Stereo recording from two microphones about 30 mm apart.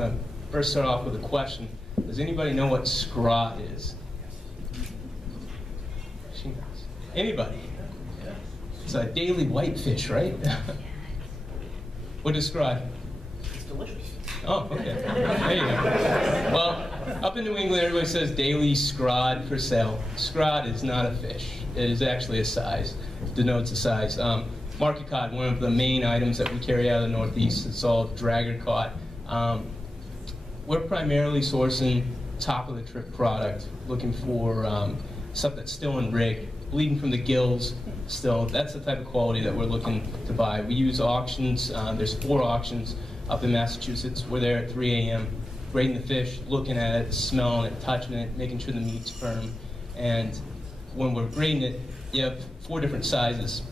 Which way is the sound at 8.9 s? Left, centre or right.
Centre.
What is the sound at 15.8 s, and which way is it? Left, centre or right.
Speech, centre.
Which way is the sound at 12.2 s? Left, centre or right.
Centre.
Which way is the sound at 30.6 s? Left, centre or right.
Centre.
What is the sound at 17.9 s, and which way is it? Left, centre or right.
A man's voice, centre.